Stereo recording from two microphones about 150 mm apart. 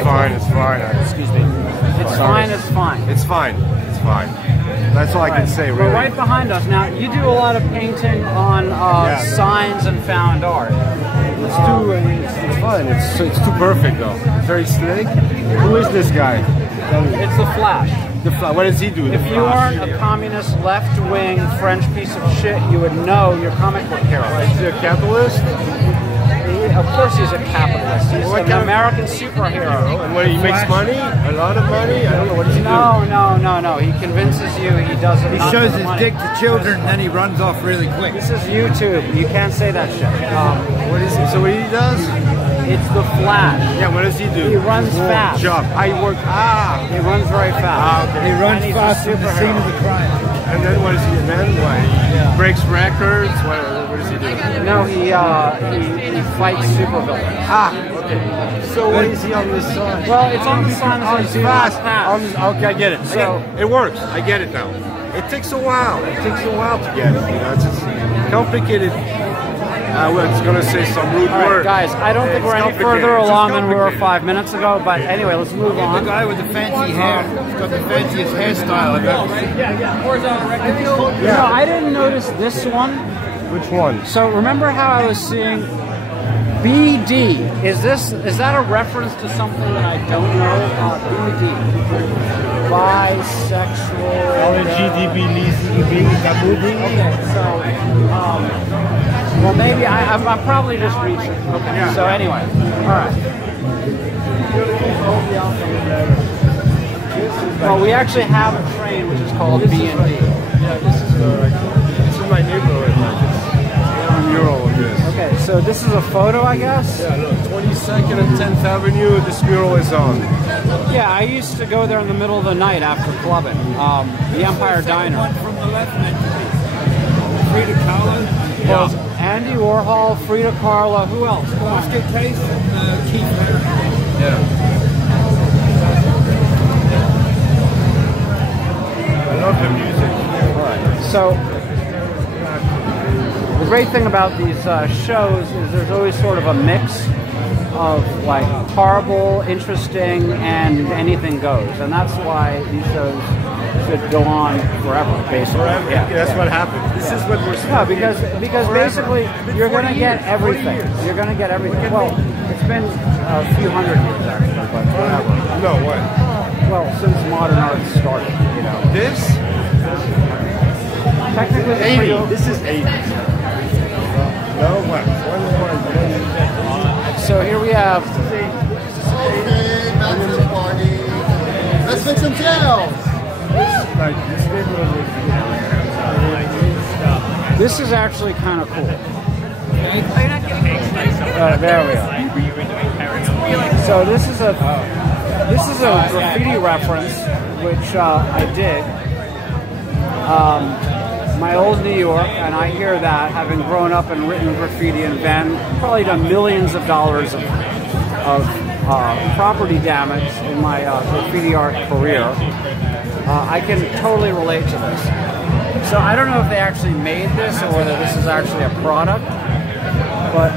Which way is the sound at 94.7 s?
50° left (ahead or behind).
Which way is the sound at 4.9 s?
5° right (ahead or behind).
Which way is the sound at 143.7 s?
20° right (ahead or behind).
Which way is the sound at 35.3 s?
20° right (ahead or behind).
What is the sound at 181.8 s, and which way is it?
Speech, 10° left (ahead or behind).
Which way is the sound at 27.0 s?
Centre (ahead or behind).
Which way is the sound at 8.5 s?
5° right (ahead or behind).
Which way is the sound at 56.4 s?
10° right (ahead or behind).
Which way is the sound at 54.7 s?
15° right (ahead or behind).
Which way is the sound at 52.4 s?
Centre (ahead or behind).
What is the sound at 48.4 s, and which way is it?
Speech, 30° right (ahead or behind).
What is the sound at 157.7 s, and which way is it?
Speech, 15° right (ahead or behind).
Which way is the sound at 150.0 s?
5° right (ahead or behind).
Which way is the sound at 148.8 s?
5° right (ahead or behind).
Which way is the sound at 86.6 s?
25° right (ahead or behind).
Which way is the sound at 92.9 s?
30° left (ahead or behind).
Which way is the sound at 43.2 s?
5° right (ahead or behind).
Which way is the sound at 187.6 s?
25° right (ahead or behind).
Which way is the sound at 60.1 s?
10° right (ahead or behind).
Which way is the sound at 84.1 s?
25° right (ahead or behind).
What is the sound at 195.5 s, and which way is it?
Speech, 15° right (ahead or behind).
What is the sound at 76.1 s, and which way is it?
Speech, 5° left (ahead or behind).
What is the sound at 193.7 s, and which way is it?
Speech, 15° right (ahead or behind).